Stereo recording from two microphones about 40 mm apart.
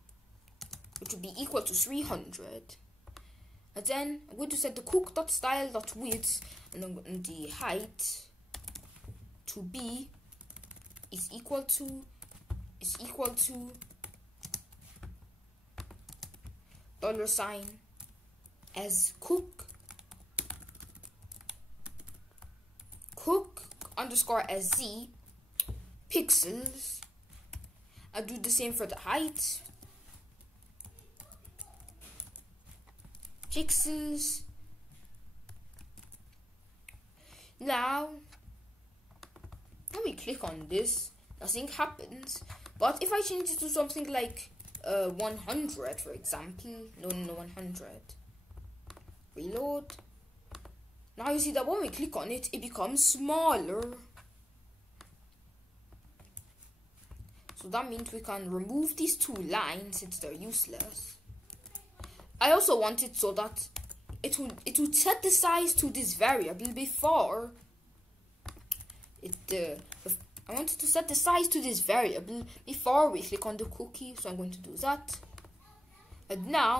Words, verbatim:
which would be equal to three hundred. And then I'm going to set the cook.style.width and then the height to be is equal to is equal to dollar sign as cook cook underscore as z pixels. I'll do the same for the height. Pixels. Now, when we click on this, nothing happens. But if I change it to something like uh, one hundred, for example, no, no, no, one hundred. Reload. Now you see that when we click on it, it becomes smaller. So that means we can remove these two lines since they're useless. I also want it so that it would it would set the size to this variable before it. Uh, I wanted to set the size to this variable before we click on the cookie, so I'm going to do that. And now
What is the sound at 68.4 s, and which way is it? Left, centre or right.
Computer keyboard, centre.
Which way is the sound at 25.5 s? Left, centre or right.
Centre.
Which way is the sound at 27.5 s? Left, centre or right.
Centre.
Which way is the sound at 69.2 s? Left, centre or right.
Centre.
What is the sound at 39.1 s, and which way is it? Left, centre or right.
A woman's voice, centre.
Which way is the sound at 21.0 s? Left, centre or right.
Centre.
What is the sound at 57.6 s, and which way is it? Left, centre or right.
A woman's voice, centre.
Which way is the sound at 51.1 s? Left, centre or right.
Centre.